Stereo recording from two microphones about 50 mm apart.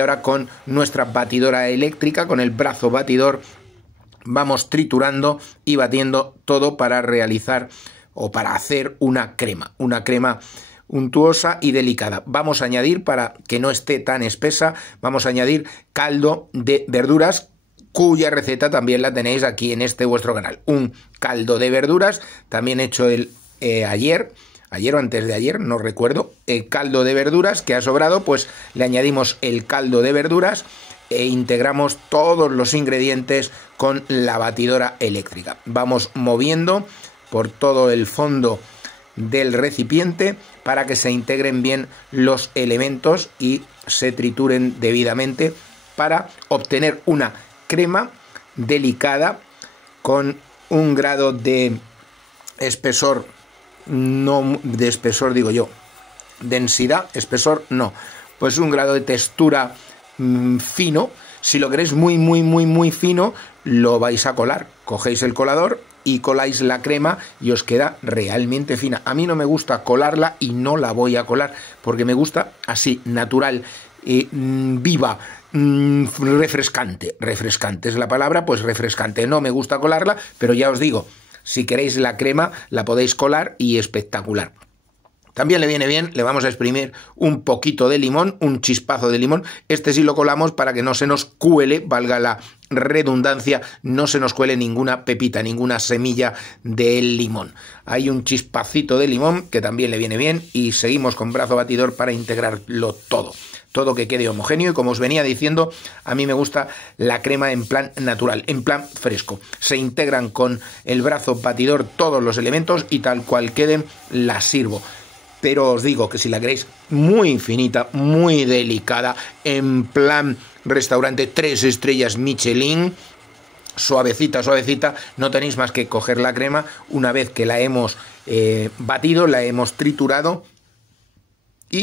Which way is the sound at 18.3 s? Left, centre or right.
Left.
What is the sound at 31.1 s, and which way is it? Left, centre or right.
Speech, left.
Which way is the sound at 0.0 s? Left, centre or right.
Left.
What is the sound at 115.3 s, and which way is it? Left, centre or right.
Speech, left.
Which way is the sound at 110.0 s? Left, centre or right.
Left.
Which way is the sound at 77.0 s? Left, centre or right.
Left.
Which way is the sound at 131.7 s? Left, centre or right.
Left.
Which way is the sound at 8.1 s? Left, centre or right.
Left.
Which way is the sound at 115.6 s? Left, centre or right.
Left.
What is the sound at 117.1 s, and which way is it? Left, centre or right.
A man's voice, left.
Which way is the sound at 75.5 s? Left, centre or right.
Centre.